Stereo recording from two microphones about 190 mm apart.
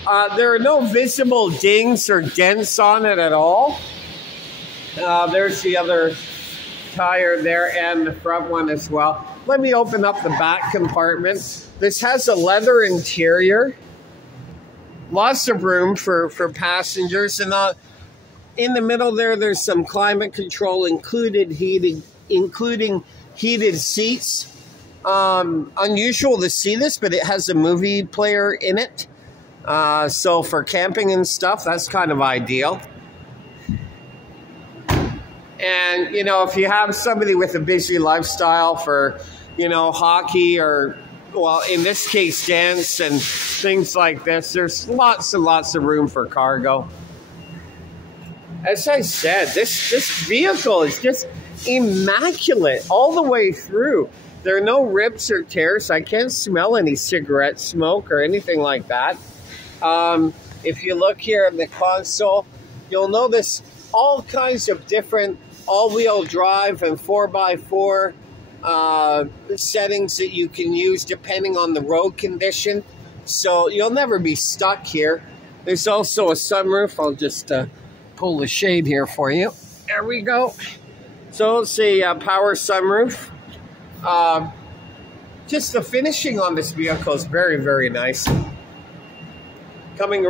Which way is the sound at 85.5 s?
Centre (ahead or behind).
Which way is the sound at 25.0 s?
15° left (ahead or behind).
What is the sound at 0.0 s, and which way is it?
A man's voice, 25° left (ahead or behind).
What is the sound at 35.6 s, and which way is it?
Speech, centre (ahead or behind).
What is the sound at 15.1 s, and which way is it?
Speech, 5° right (ahead or behind).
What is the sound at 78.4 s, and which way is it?
Speech, 5° left (ahead or behind).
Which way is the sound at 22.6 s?
15° left (ahead or behind).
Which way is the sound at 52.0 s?
25° left (ahead or behind).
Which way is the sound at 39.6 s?
30° left (ahead or behind).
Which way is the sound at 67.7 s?
30° left (ahead or behind).